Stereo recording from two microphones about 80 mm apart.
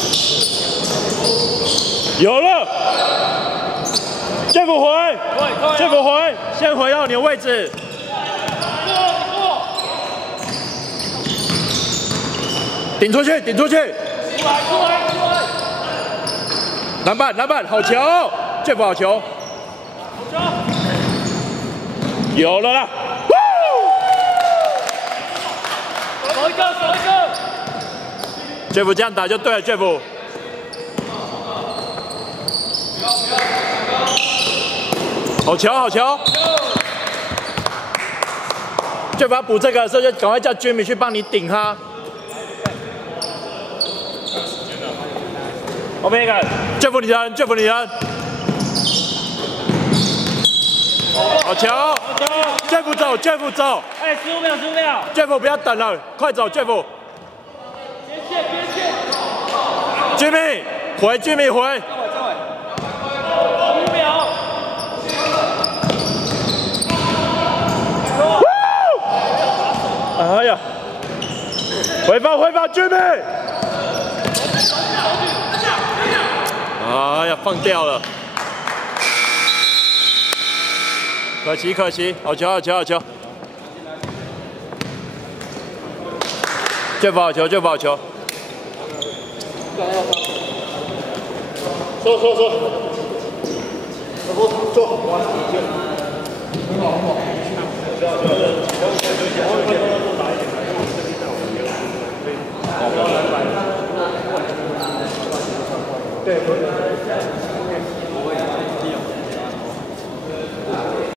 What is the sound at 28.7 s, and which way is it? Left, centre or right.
A man's voice, centre.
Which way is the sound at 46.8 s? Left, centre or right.
Centre.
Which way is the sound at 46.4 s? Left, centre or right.
Centre.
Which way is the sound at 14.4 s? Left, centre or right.
Centre.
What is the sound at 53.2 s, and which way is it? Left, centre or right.
A man's voice, centre.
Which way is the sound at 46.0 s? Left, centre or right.
Left.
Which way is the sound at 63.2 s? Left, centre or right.
Centre.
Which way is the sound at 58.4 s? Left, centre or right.
Centre.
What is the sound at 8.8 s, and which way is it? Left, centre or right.
Basketball bounce, centre.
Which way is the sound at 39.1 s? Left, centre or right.
Centre.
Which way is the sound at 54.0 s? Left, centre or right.
Left.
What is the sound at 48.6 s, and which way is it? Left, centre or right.
Basketball bounce, centre.